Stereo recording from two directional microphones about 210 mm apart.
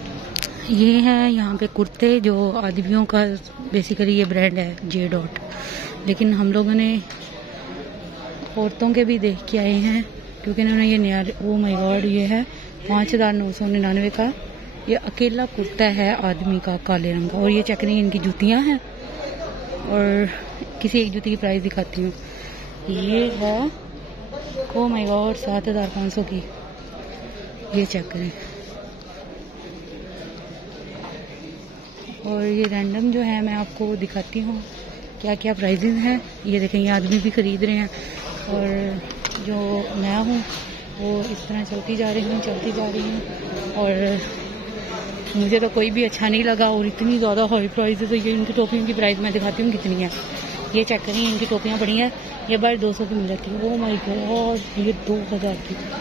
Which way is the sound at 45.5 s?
35° right (ahead or behind).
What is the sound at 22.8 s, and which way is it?
Speech, 35° right (ahead or behind).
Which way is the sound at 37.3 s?
50° right (ahead or behind).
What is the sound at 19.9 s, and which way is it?
Speech, 45° right (ahead or behind).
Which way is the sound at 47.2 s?
25° right (ahead or behind).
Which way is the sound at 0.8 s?
45° right (ahead or behind).